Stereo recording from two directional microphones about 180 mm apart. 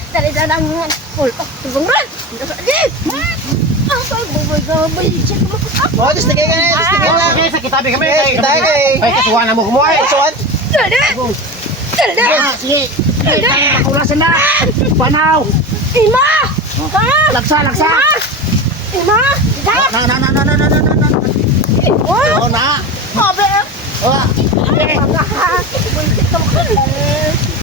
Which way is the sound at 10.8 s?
Centre (ahead or behind).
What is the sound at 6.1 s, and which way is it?
Speech, 15° right (ahead or behind).